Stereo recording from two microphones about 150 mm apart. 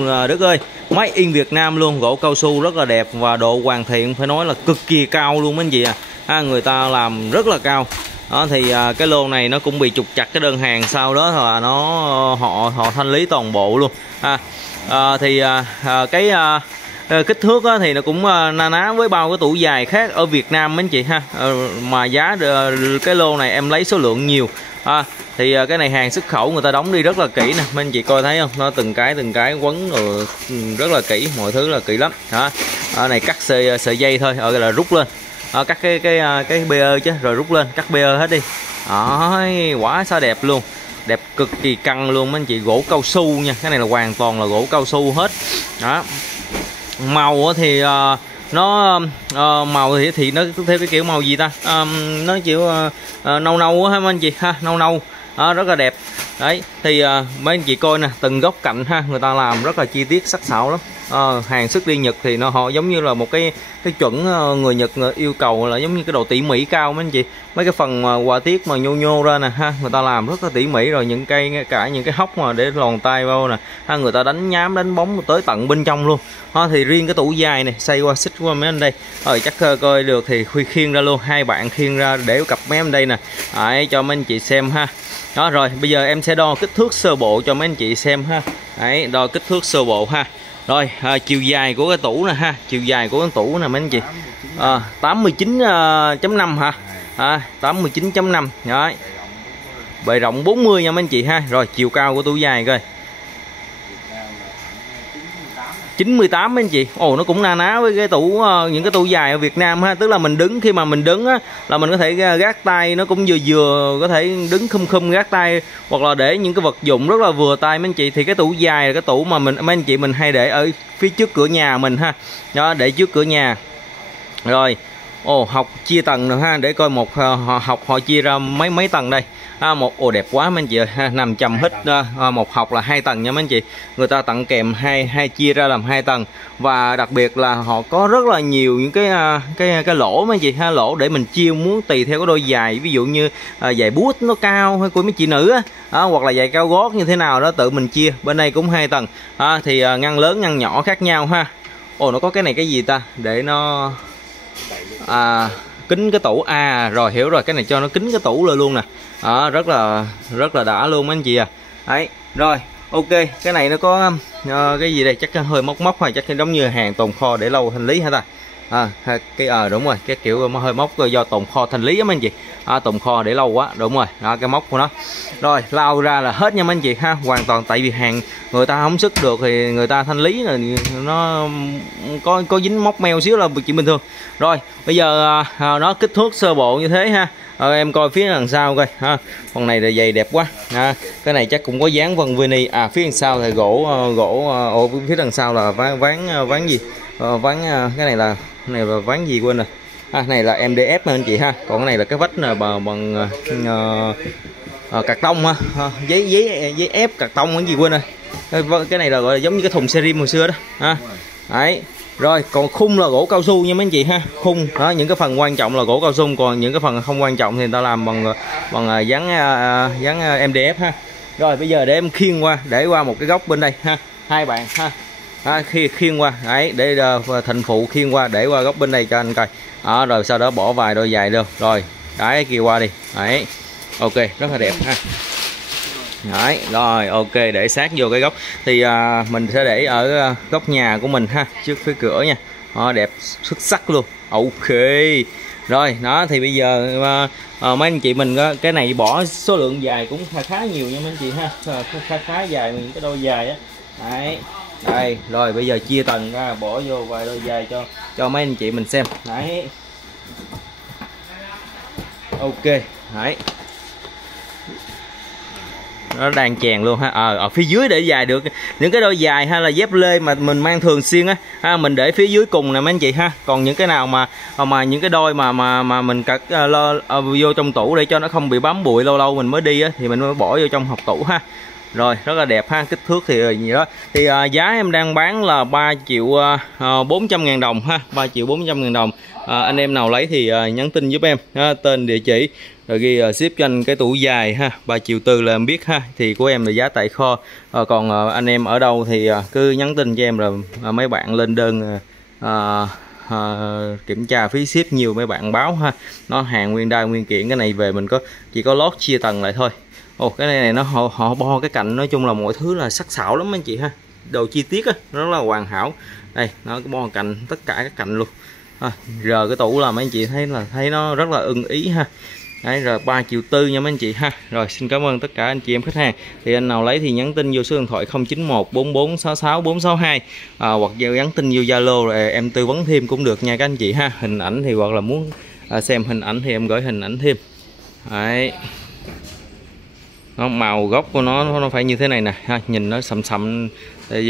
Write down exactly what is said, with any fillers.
Đức ơi, Made in Việt Nam luôn, gỗ cao su rất là đẹp và độ hoàn thiện phải nói là cực kỳ cao luôn anh chị à. À, người ta làm rất là cao. Đó, thì à, cái lô này nó cũng bị trục chặt cái đơn hàng, sau đó là nó họ họ thanh lý toàn bộ luôn. À, à, thì à, à, cái à, kích thước á, thì nó cũng à, na ná với bao cái tủ dài khác ở Việt Nam anh chị ha. À, mà giá cái lô này em lấy số lượng nhiều. À, thì à, cái này hàng xuất khẩu người ta đóng đi rất là kỹ nè, mấy anh chị coi thấy không, nó từng cái từng cái quấn rồi rất là kỹ, mọi thứ là kỹ lắm. Đó, ở này cắt sợi sợi dây thôi, ở là rút lên. À, cắt cái cái cái bê ơ chứ, rồi rút lên cắt bê ơ hết đi. Đó, quá xa đẹp luôn, đẹp cực kỳ căng luôn mấy anh chị, gỗ cao su nha, cái này là hoàn toàn là gỗ cao su hết. Đó, màu thì uh, nó uh, màu thì thì nó theo cái kiểu màu gì ta, uh, nó kiểu uh, uh, nâu nâu á mấy anh chị ha, nâu nâu. Đó, rất là đẹp. Đấy, thì uh, mấy anh chị coi nè, từng góc cạnh ha, người ta làm rất là chi tiết sắc sảo lắm. Uh, hàng xuất đi Nhật thì nó họ giống như là một cái cái chuẩn uh, người Nhật yêu cầu là giống như cái độ tỉ mỉ cao mấy anh chị. Mấy cái phần uh, họa tiết mà nhô nhô ra nè ha, người ta làm rất là tỉ mỉ, rồi những cây cả những cái hốc mà để lòn tay vào nè ha, người ta đánh nhám đánh bóng tới tận bên trong luôn. Ha, thì riêng cái tủ dài này xây qua xích qua mấy anh đây, rồi chắc uh, coi được thì khui khiêng ra luôn, hai bạn khiêng ra để cặp mấy em đây nè. Đấy, cho mấy anh chị xem ha. Đó, rồi bây giờ em sẽ đo kích thước sơ bộ cho mấy anh chị xem ha. Đấy, đo kích thước sơ bộ ha. Rồi à, chiều dài của cái tủ nè ha, chiều dài của cái tủ nè mấy anh chị, à, tám mươi chín chấm năm hả, à, tám mươi chín chấm năm. Đấy, bề rộng bốn mươi nha mấy anh chị ha. Rồi chiều cao của tủ dài coi chín mươi tám mấy anh chị. Ồ, nó cũng na ná với cái tủ những cái tủ dài ở Việt Nam ha, tức là mình đứng, khi mà mình đứng á là mình có thể gác tay, nó cũng vừa vừa có thể đứng khum khum gác tay, hoặc là để những cái vật dụng rất là vừa tay mấy anh chị. Thì cái tủ dài là cái tủ mà mình mấy anh chị mình hay để ở phía trước cửa nhà mình ha. Đó, để trước cửa nhà. Rồi, ồ, học chia tầng rồi ha, để coi một họ học họ chia ra mấy mấy tầng đây. À, một ồ đẹp quá mấy anh chị ơi, nằm chầm hết. À, một học là hai tầng nha mấy anh chị, người ta tặng kèm hai hai chia ra làm hai tầng, và đặc biệt là họ có rất là nhiều những cái cái cái lỗ mấy anh chị ha, lỗ để mình chia muốn tùy theo cái đôi giày, ví dụ như à, giày bút nó cao hay của mấy chị nữ á, à, hoặc là giày cao gót như thế nào đó tự mình chia. Bên đây cũng hai tầng. À, thì à, ngăn lớn ngăn nhỏ khác nhau ha. Ồ, nó có cái này cái gì ta để nó à, kính cái tủ. À rồi hiểu rồi, cái này cho nó kính cái tủ lại luôn nè. À, rất là rất là đã luôn mấy anh chị à. Đấy, rồi ok, cái này nó có uh, cái gì đây, chắc hơi móc móc hay chắc giống như hàng tồn kho để lâu thanh lý hả ta. À, cái ờ à, đúng rồi, cái kiểu hơi móc do tồn kho thanh lý á mấy anh chị. À, tồn kho để lâu quá, đúng rồi, đó cái móc của nó. Rồi lao ra là hết nha mấy anh chị ha, hoàn toàn, tại vì hàng người ta không xuất được thì người ta thanh lý là nó có có dính móc meo xíu là chuyện bình thường. Rồi bây giờ à, nó kích thước sơ bộ như thế ha. À, em coi phía đằng sau coi ha. Con này là dày đẹp quá ha. Cái này chắc cũng có dán vân vini. À phía đằng sau thì gỗ gỗ ồ, phía đằng sau là ván ván ván gì à, ván cái này là cái này là ván gì quên rồi. À, này là em đê ép anh chị ha. Còn cái này là cái vách là bằng, bằng uh, uh, cạc tông ha. Uh, giấy giấy giấy ép cạc tông cái gì quên rồi. Cái, cái này là gọi là giống như cái thùng xe rim hồi xưa đó ha. Đấy. Rồi còn khung là gỗ cao su nha mấy anh chị ha. Khung đó, những cái phần quan trọng là gỗ cao su, còn những cái phần không quan trọng thì người ta làm bằng bằng dán uh, dán em đê ép ha. Rồi bây giờ để em khiêng qua, để qua một cái góc bên đây ha. Hai bạn ha. À, khi khiêng qua đấy để uh, thành phụ khiêng qua để qua góc bên đây cho anh coi. Đó, rồi sau đó bỏ vài đôi giày được rồi đấy kia qua đi đấy. Ok rất là đẹp ha. Đấy rồi ok, để sát vô cái góc thì à, mình sẽ để ở à, góc nhà của mình ha, trước phía cửa nha. Đó, đẹp xuất sắc luôn. Ok rồi đó thì bây giờ à, à, mấy anh chị mình cái này bỏ số lượng dài cũng khá khá nhiều nha mấy anh chị ha. À, khá khá dài những cái đôi dài á. Đấy đây rồi bây giờ chia tầng ra, bỏ vô vài đôi giày cho cho mấy anh chị mình xem. Đấy ok đấy, nó đang chèn luôn ha. À, ở phía dưới để dài được những cái đôi giày hay là dép lê mà mình mang thường xuyên á ha, mình để phía dưới cùng nè mấy anh chị ha. Còn những cái nào mà mà những cái đôi mà mà mà mình cất uh, lo, uh, vô trong tủ để cho nó không bị bám bụi, lâu lâu mình mới đi á thì mình mới bỏ vô trong hộc tủ ha. Rồi rất là đẹp ha, kích thước thì gì đó thì à, giá em đang bán là ba triệu bốn trăm ngàn đồng ha, ba triệu bốn trăm ngàn đồng. À, anh em nào lấy thì à, nhắn tin giúp em ha, tên địa chỉ rồi ghi à, ship cho anh cái tủ dài ha, ba triệu tư là em biết ha. Thì của em là giá tại kho. À, còn à, anh em ở đâu thì à, cứ nhắn tin cho em rồi à, mấy bạn lên đơn à, à, kiểm tra phí ship nhiều mấy bạn báo ha. Nó hàng nguyên đai nguyên kiện, cái này về mình có chỉ có lót chia tầng lại thôi. Ồ cái này, này nó họ, họ bo cái cạnh, nói chung là mọi thứ là sắc sảo lắm anh chị ha, đồ chi tiết á, nó rất là hoàn hảo. Đây nó cái bo cạnh tất cả các cạnh luôn. À, rờ cái tủ là mấy anh chị thấy là thấy nó rất là ưng ý ha. Đấy rồi ba triệu tư nha mấy anh chị ha. Rồi xin cảm ơn tất cả anh chị em khách hàng. Thì anh nào lấy thì nhắn tin vô số điện thoại không chín một bốn bốn sáu sáu bốn sáu hai à, hoặc nhắn tin vô Zalo rồi em tư vấn thêm cũng được nha các anh chị ha. Hình ảnh thì hoặc là muốn à, xem hình ảnh thì em gửi hình ảnh thêm. Đấy. Nó màu gốc của nó nó phải như thế này nè ha, nhìn nó sầm sầm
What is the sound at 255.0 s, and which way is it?
Speech, 25° right (ahead or behind).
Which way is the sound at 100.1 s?
5° left (ahead or behind).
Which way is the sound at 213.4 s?
45° left (ahead or behind).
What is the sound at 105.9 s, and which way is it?
Speech, 10° left (ahead or behind).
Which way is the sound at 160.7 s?
15° right (ahead or behind).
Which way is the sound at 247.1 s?
5° right (ahead or behind).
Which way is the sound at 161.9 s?
10° left (ahead or behind).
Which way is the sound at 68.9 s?
15° left (ahead or behind).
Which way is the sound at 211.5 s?
20° left (ahead or behind).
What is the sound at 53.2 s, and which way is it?
Speech, 5° right (ahead or behind).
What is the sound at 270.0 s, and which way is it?
A man's voice, 20° left (ahead or behind).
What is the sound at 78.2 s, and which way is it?
A man's voice, 5° left (ahead or behind).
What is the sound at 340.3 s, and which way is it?
Speech, 5° left (ahead or behind).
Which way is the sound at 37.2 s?
Centre (ahead or behind).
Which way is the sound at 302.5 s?
5° left (ahead or behind).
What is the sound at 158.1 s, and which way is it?
Speech, 15° right (ahead or behind).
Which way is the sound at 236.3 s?
15° right (ahead or behind).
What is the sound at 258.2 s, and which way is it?
Speech, 15° right (ahead or behind).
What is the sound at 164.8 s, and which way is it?
A man's voice, 5° left (ahead or behind).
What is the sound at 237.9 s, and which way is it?
Speech, centre (ahead or behind).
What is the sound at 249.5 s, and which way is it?
Speech, 30° right (ahead or behind).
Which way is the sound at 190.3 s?
Centre (ahead or behind).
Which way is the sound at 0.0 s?
15° right (ahead or behind).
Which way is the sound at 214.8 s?
20° left (ahead or behind).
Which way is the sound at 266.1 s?
10° left (ahead or behind).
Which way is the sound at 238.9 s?
20° left (ahead or behind).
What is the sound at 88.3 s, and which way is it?
Speech, 35° right (ahead or behind).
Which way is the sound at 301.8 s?
25° left (ahead or behind).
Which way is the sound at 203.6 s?
30° left (ahead or behind).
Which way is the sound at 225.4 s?
15° left (ahead or behind).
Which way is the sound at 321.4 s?
5° left (ahead or behind).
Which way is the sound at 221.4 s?
30° right (ahead or behind).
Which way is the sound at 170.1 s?
Centre (ahead or behind).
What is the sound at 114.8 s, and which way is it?
A man's voice, 5° left (ahead or behind).